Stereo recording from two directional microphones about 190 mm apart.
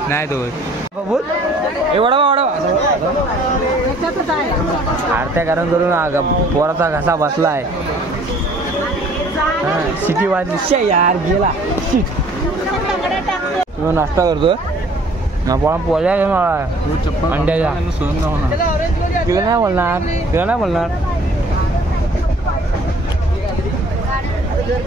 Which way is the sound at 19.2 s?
15° right (ahead or behind).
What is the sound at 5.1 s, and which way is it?
Speech, 10° right (ahead or behind).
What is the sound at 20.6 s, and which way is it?
Speech, centre (ahead or behind).